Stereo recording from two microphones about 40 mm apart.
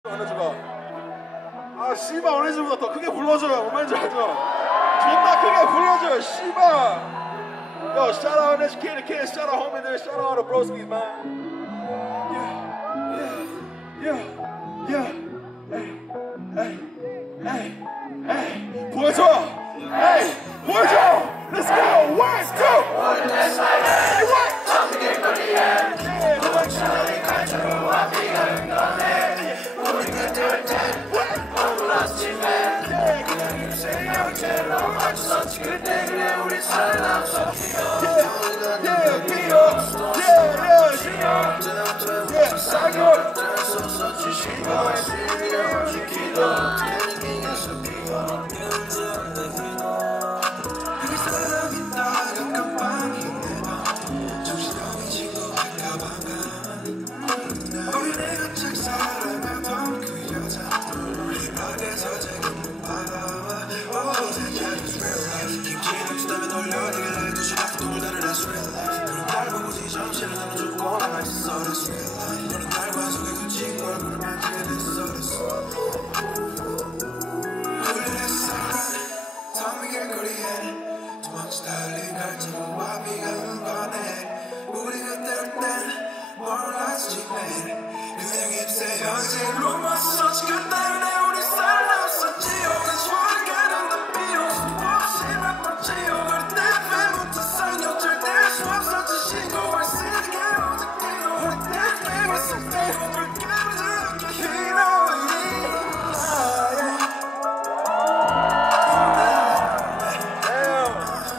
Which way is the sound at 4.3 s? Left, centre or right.
Right.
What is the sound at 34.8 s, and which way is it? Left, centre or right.
Music, centre.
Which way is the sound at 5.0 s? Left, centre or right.
Centre.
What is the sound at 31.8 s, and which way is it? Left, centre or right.
Music, left.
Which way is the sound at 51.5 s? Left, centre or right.
Centre.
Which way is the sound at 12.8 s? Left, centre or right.
Right.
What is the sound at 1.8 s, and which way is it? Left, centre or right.
Music, left.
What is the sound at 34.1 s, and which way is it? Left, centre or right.
Music, centre.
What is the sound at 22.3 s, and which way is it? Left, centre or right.
Crowd, centre.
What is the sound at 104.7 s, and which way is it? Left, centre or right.
Music, centre.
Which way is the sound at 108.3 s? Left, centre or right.
Left.